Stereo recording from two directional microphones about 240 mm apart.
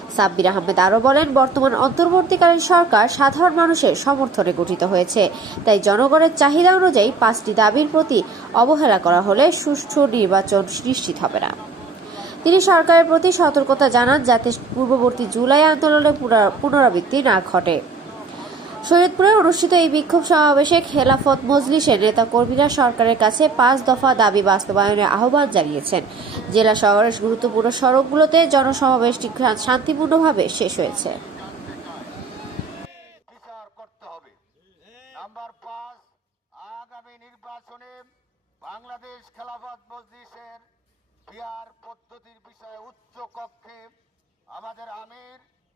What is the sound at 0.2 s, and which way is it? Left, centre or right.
A woman's voice, centre.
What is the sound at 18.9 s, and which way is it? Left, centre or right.
A woman's voice, centre.